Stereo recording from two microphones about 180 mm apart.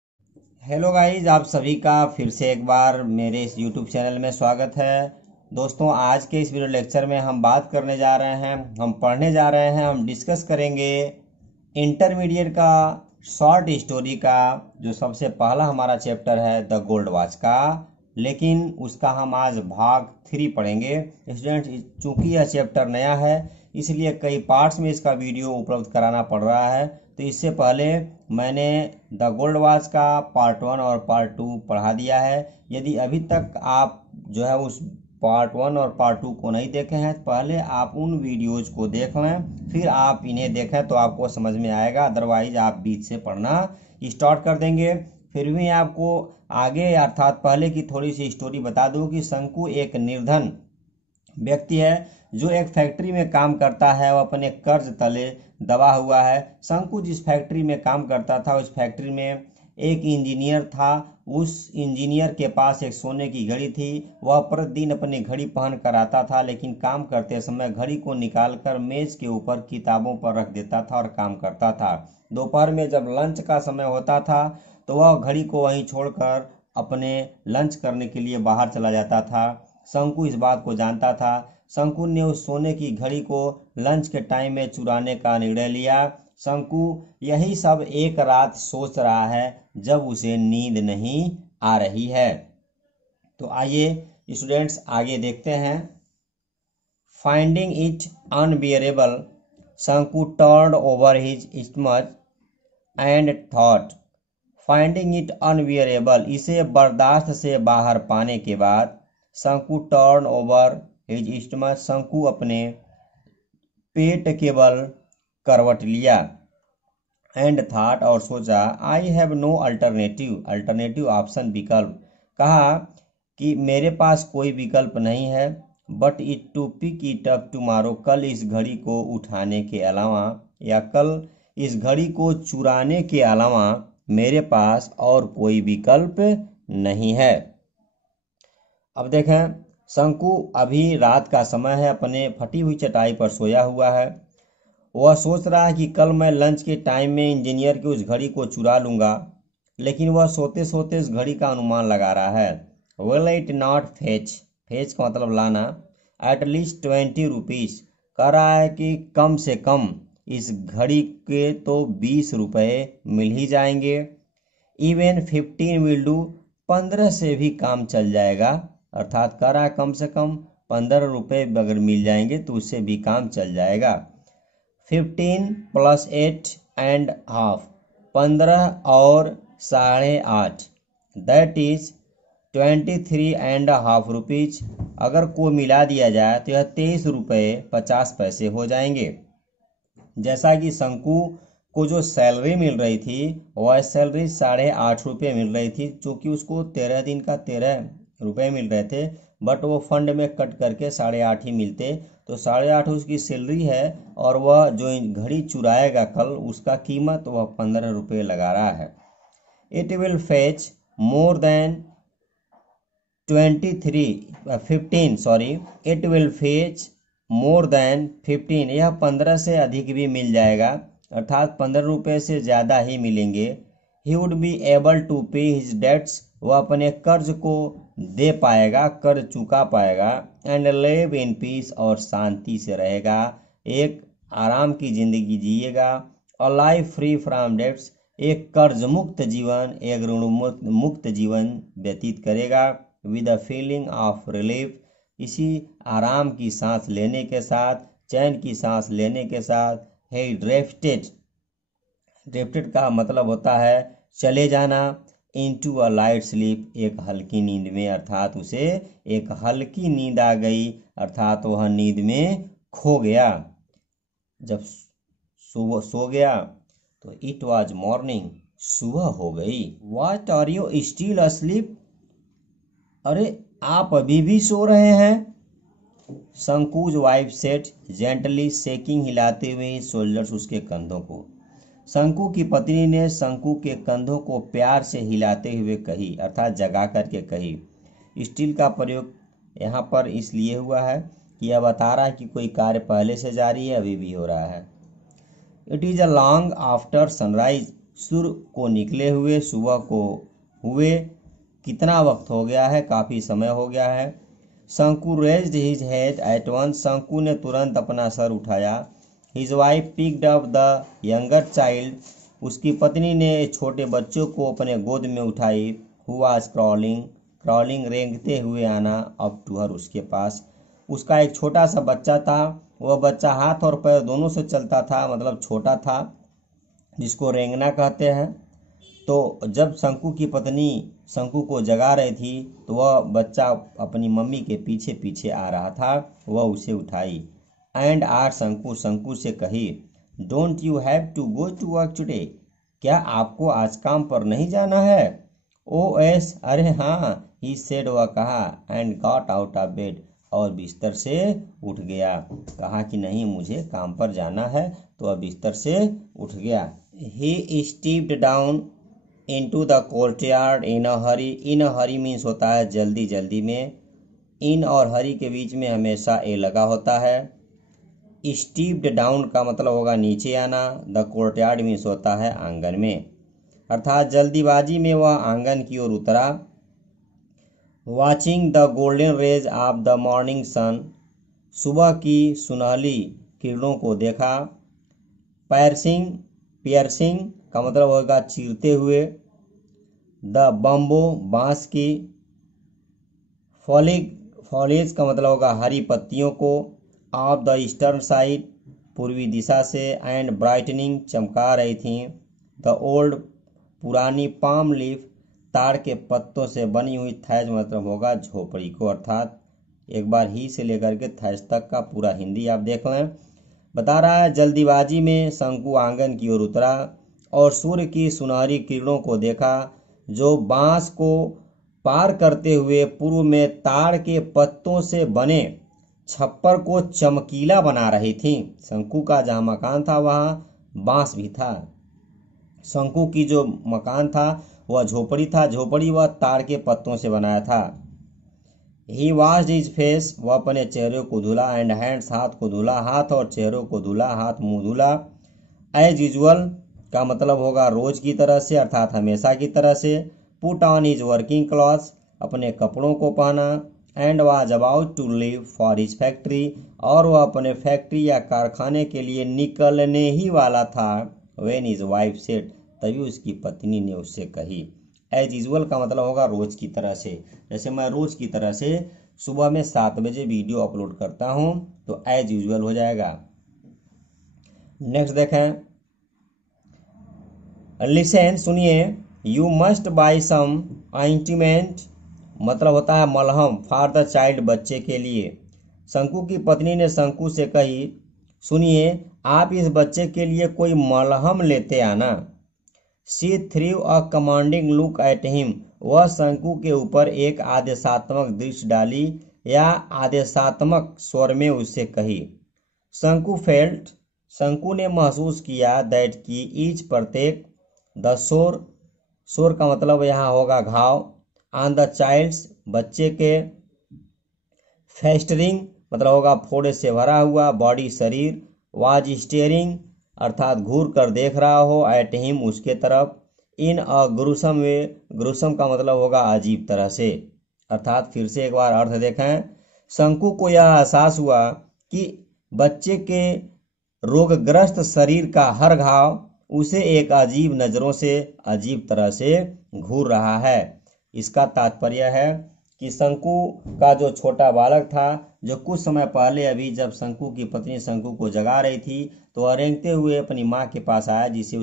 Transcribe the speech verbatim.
Hello guys, आप सभी का फिर से एक बार मेरे इस यूट्यूब चैनल में स्वागत है। दोस्तों, आज के इस वीडियो लेक्चर में हम बात करने जा रहे हैं, हम पढ़ने जा रहे हैं, हम डिस्कस करेंगे इंटरमीडिएट का शॉर्ट स्टोरी का जो सबसे पहला हमारा चैप्टर है द गोल्ड वॉच का, लेकिन उसका हम आज भाग थ्री पढ़ेंगे। स्टूडेंट, चूंकि यह चैप्टर नया है इसलिए कई पार्ट्स में इसका वीडियो उपलब्ध कराना पड़ रहा है। तो इससे पहले मैंने द गोल्ड वॉच का पार्ट वन और पार्ट टू पढ़ा दिया है। यदि अभी तक आप जो है उस पार्ट वन और पार्ट टू को नहीं देखे हैं, पहले आप उन वीडियोज को देख लें, फिर आप इन्हें देखें तो आपको समझ में आएगा। अदरवाइज आप बीच से पढ़ना स्टार्ट कर देंगे। फिर भी आपको आगे अर्थात पहले की थोड़ी सी स्टोरी बता दूं कि शंकु एक निर्धन व्यक्ति है जो एक फैक्ट्री में काम करता है। वो अपने कर्ज तले दबा हुआ है। शंकु जिस फैक्ट्री में काम करता था उस फैक्ट्री में एक इंजीनियर था। उस इंजीनियर के पास एक सोने की घड़ी थी। वह प्रतिदिन अपनी घड़ी पहन कर आता था, लेकिन काम करते समय घड़ी को निकालकर मेज के ऊपर किताबों पर रख देता था और काम करता था। दोपहर में जब लंच का समय होता था तो वह घड़ी को वहीं छोड़कर अपने लंच करने के लिए बाहर चला जाता था। शंकु इस बात को जानता था। शंकु ने उस सोने की घड़ी को लंच के टाइम में चुराने का निर्णय लिया। शंकु यही सब एक रात सोच रहा है जब उसे नींद नहीं आ रही है। तो आइए स्टूडेंट्स आगे देखते हैं। फाइंडिंग इट अनबियरेबल, शंकु turned over his stomach and thought. Finding it unbearable, इसे बर्दाश्त से बाहर पाने के बाद शंकु टर्न ओवर हिज स्टमच, शंकु अपने पेट के बल करवट लिया। एंड थॉट, और सोचा, I have no alternative, alternative option, विकल्प। कहा कि मेरे पास कोई विकल्प नहीं है। But it to pick it up tomorrow, कल इस घड़ी को उठाने के अलावा या कल इस घड़ी को चुराने के अलावा मेरे पास और कोई विकल्प नहीं है। अब देखें, शंकु अभी रात का समय है, अपने फटी हुई चटाई पर सोया हुआ है। वह सोच रहा है कि कल मैं लंच के टाइम में इंजीनियर की उस घड़ी को चुरा लूंगा, लेकिन वह सोते सोते इस घड़ी का अनुमान लगा रहा है। Will it not fetch, fetch का मतलब लाना, एट लीस्ट ट्वेंटी रुपीज, कह रहा है कि कम से कम इस घड़ी के तो बीस रुपये मिल ही जाएंगे। इवन फिफ्टीन विल डू, पंद्रह से भी काम चल जाएगा। अर्थात कह रहा है कम से कम पंद्रह रुपये अगर मिल जाएंगे तो उससे भी काम चल जाएगा। Fifteen plus eight and half, पंद्रह और साढ़े आठ, that is twenty three and half rupees. अगर को मिला दिया जाए तो यह तेईस रुपये पचास पैसे हो जाएंगे। जैसा कि शंकु को जो सैलरी मिल रही थी वह सैलरी साढ़े आठ रुपये मिल रही थी, चूँकि उसको तेरह दिन का तेरह रुपये मिल रहे थे, बट वो फंड में कट करके साढ़े आठ ही मिलते। तो साढ़े आठ उसकी सैलरी है और वह जो घड़ी चुराएगा कल उसका कीमत वह पंद्रह रुपये लगा रहा है। It will fetch more than twenty three fifteen sorry it will fetch more than fifteen, यह पंद्रह से अधिक भी मिल जाएगा, अर्थात पंद्रह रुपये से ज़्यादा ही मिलेंगे। He would be able to पे हिज डेट्स, वह अपने कर्ज को दे पाएगा, कर्ज चुका पाएगा। एंड लिव इन पीस, और शांति से रहेगा, एक आराम की जिंदगी जिएगा। A life free from dates, एक कर्ज मुक्त जीवन, एक ऋण मुक्त जीवन व्यतीत करेगा। With a feeling of relief, इसी आराम की सांस लेने के साथ, चैन की सांस लेने के साथ। हे ड्रिफ्टेड, ड्रिफ्टेड का मतलब होता है चले जाना। इनटू अ लाइट स्लीप, एक हल्की नींद में, अर्थात उसे एक हल्की नींद आ गई, अर्थात वह नींद में खो गया। जब सुबह सो गया तो इट वाज मॉर्निंग, सुबह हो गई। What are you still asleep, अरे आप अभी भी सो रहे हैं। शंकुज वाइफ सेड जेंटली, शेकिंग, हिलाते हुए शोल्डर्स, उसके कंधों को। शंकु की पत्नी ने शंकु के कंधों को प्यार से हिलाते हुए कही, अर्थात जगा करके कही। स्टिल का प्रयोग यहाँ पर इसलिए हुआ है कि यह बता रहा है कि कोई कार्य पहले से जारी है, अभी भी हो रहा है। It is a long after sunrise, सूर्य को निकले हुए सुबह को हुए कितना वक्त हो गया है, काफ़ी समय हो गया है। शंकु raised his head at once, शंकु ने तुरंत अपना सर उठाया। His wife picked up the younger child, उसकी पत्नी ने छोटे बच्चों को अपने गोद में उठाई। हु वाज क्रॉलिंग, क्रॉलिंग रेंगते हुए आना, अप टू हर, उसके पास। उसका एक छोटा सा बच्चा था, वह बच्चा हाथ और पैर दोनों से चलता था, मतलब छोटा था, जिसको रेंगना कहते हैं। तो जब शंकु की पत्नी शंकु को जगा रही थी तो वह बच्चा अपनी मम्मी के पीछे पीछे आ रहा था, वह उसे उठाई। एंड आर शंकु, शंकु से कही, don't you have to go to work today, क्या आपको आज काम पर नहीं जाना है? ओ एस, अरे हाँ, ही सेड, वह कहा। And got out of bed, और बिस्तर से उठ गया। कहा कि नहीं मुझे काम पर जाना है, तो वह बिस्तर से उठ गया। ही steeped down into the courtyard in a Hari, in a Hari means होता है जल्दी जल्दी में। इन और हरी के बीच में हमेशा ए लगा होता है। स्टीप्ड डाउन का मतलब होगा नीचे आना। द कोर्टयार्ड मीन्स होता है आंगन में, अर्थात जल्दीबाजी में वह आंगन की ओर उतरा। Watching the golden raise of the morning sun, सुबह की सुनहली किरणों को देखा। पैरसिंग, पियर्सिंग का मतलब होगा चीरते हुए। द बम्बो, बांस की। फॉलिग, फॉलेज का मतलब होगा हरी पत्तियों को। ऑफ द ईस्टर्न साइड, पूर्वी दिशा से। एंड ब्राइटनिंग, चमका रही थी। द ओल्ड, पुरानी। पाम लीफ, ताड़ के पत्तों से बनी हुई। थैज मतलब होगा झोपड़ी को, अर्थात एक बार ही से लेकर के थैज तक का पूरा हिंदी आप देख लें। बता रहा है जल्दीबाजी में शंकु आंगन की ओर उतरा और सूर्य की सुनहरी किरणों को देखा, जो बांस को पार करते हुए पूर्व में ताड़ के पत्तों से बने छप्पर को चमकीला बना रही थी। शंकु का जहाँ मकान था वहाँ बांस भी था। शंकु की जो मकान था वह झोपड़ी था, झोपड़ी वह ताड़ के पत्तों से बनाया था। ही वॉश्ड हिज फेस, वह अपने चेहरे को धुला। एंड हैंड्स, हाथ को धुला, हाथ और चेहरों को धुला, हाथ मुंह धुला। एज यूजुअल का मतलब होगा रोज की तरह से, अर्थात हमेशा की तरह से। Put on his working clothes, अपने कपड़ों को पहना। And was about to leave for his factory, और वह अपने फैक्ट्री या कारखाने के लिए निकलने ही वाला था। व्हेन हिज वाइफ सेड, तभी उसकी पत्नी ने उससे कही। एज यूजुअल का मतलब होगा रोज की तरह से, जैसे मैं रोज की तरह से सुबह में सात बजे वीडियो अपलोड करता हूं तो एज यूजुअल हो जाएगा। नेक्स्ट देखें, लिसन, सुनिए। You must buy some ointment, मतलब होता है मलहम, फॉर द चाइल्ड, बच्चे के लिए। शंकु की पत्नी ने शंकु से कही, सुनिए आप इस बच्चे के लिए कोई मलहम लेते आना। She थ्रीव a commanding look at him, वह शंकु के ऊपर एक आदेशात्मक दृष्टि डाली या आदेशात्मक स्वर में उससे कही। शंकु फेल्ट, शंकु ने महसूस किया। दैट की, ईच प्रत्येक। द सोर, सोर का मतलब यहाँ होगा घाव। ऑन द चाइल्ड्स, बच्चे के। फेस्टरिंग मतलब होगा फोड़े से भरा हुआ। बॉडी, शरीर। वाज स्टेयरिंग अर्थात घूर कर देख रहा हो। एट हिम, उसके तरफ। इन अ ग्रुसम वे, ग्रुसम का मतलब होगा अजीब तरह से, अर्थात फिर से एक बार अर्थ देखें। शंकु को यह एहसास हुआ कि बच्चे के रोगग्रस्त शरीर का हर घाव उसे एक अजीब नज़रों से, अजीब तरह से घूर रहा है। इसका तात्पर्य है कि शंकु का जो छोटा बालक था, जो कुछ समय पहले अभी जब शंकु की पत्नी शंकु को जगा रही थी तो वह रेंगते हुए अपनी माँ के पास आया, जिसे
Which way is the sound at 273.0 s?
45° right (ahead or behind).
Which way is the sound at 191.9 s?
40° right (ahead or behind).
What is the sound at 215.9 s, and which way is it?
Speech, 45° right (ahead or behind).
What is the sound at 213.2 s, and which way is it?
Speech, 45° right (ahead or behind).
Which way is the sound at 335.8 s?
40° right (ahead or behind).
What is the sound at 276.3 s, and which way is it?
Speech, 40° right (ahead or behind).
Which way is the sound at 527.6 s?
45° right (ahead or behind).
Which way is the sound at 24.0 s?
40° right (ahead or behind).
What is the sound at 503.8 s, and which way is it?
Speech, 40° right (ahead or behind).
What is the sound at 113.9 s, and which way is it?
Speech, 50° right (ahead or behind).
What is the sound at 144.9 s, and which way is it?
Speech, 45° right (ahead or behind).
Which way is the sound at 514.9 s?
40° right (ahead or behind).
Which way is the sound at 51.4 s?
45° right (ahead or behind).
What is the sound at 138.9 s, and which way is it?
Speech, 45° right (ahead or behind).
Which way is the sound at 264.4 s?
45° right (ahead or behind).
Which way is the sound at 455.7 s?
40° right (ahead or behind).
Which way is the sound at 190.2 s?
40° right (ahead or behind).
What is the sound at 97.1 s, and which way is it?
Speech, 40° right (ahead or behind).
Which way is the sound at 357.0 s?
40° right (ahead or behind).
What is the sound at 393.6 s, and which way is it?
Speech, 40° right (ahead or behind).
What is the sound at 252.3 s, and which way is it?
A man's voice, 45° right (ahead or behind).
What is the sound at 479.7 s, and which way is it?
A man's voice, 45° right (ahead or behind).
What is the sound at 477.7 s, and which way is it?
Speech, 40° right (ahead or behind).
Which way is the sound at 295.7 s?
40° right (ahead or behind).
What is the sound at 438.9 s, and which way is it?
A man's voice, 40° right (ahead or behind).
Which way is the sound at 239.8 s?
45° right (ahead or behind).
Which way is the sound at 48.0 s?
40° right (ahead or behind).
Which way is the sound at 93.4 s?
45° right (ahead or behind).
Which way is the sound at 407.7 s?
40° right (ahead or behind).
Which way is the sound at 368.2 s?
40° right (ahead or behind).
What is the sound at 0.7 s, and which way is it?
Speech, 45° right (ahead or behind).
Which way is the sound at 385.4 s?
40° right (ahead or behind).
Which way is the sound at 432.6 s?
40° right (ahead or behind).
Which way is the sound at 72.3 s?
40° right (ahead or behind).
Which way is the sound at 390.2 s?
40° right (ahead or behind).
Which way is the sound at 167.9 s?
50° right (ahead or behind).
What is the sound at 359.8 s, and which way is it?
Speech, 40° right (ahead or behind).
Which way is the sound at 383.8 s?
40° right (ahead or behind).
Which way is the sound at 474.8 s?
40° right (ahead or behind).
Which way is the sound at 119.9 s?
50° right (ahead or behind).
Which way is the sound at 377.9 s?
45° right (ahead or behind).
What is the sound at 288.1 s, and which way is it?
Speech, 40° right (ahead or behind).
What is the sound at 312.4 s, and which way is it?
Speech, 40° right (ahead or behind).